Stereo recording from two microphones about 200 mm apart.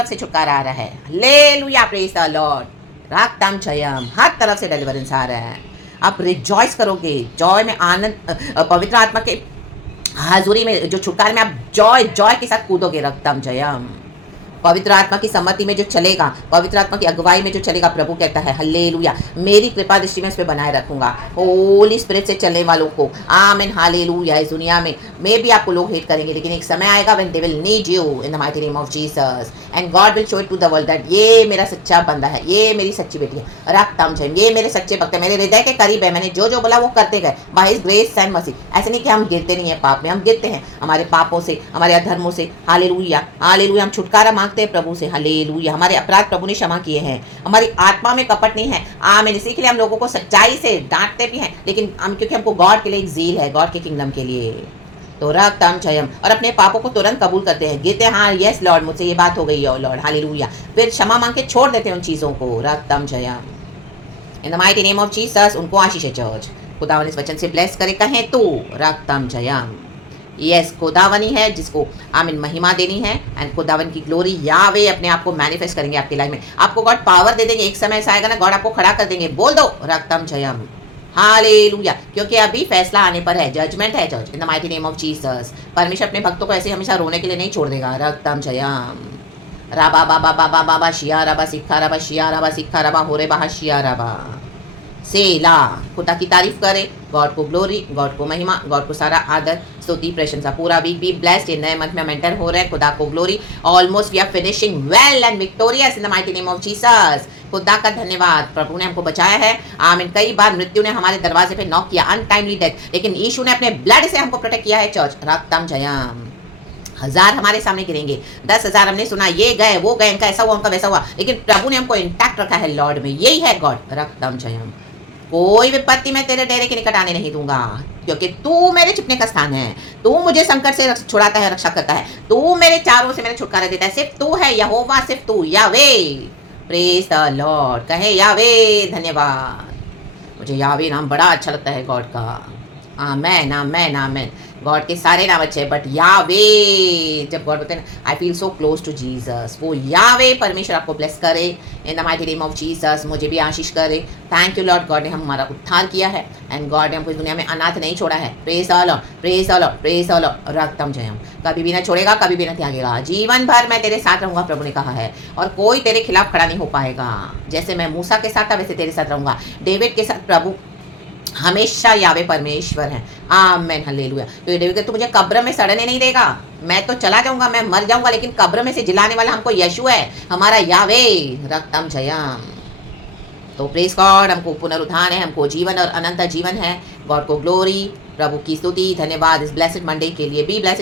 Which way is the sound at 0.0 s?
15° left (ahead or behind).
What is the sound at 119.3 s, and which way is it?
Speech, 15° left (ahead or behind).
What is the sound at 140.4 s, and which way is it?
Speech, 20° left (ahead or behind).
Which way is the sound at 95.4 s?
20° left (ahead or behind).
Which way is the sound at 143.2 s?
20° left (ahead or behind).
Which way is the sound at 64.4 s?
20° left (ahead or behind).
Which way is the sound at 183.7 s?
20° left (ahead or behind).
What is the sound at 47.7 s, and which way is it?
Speech, 15° left (ahead or behind).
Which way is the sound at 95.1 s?
20° left (ahead or behind).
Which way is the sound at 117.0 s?
20° left (ahead or behind).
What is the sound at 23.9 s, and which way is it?
A woman's voice, 15° left (ahead or behind).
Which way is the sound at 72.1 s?
20° left (ahead or behind).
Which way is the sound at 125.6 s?
20° left (ahead or behind).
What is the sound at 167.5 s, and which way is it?
A woman's voice, 20° left (ahead or behind).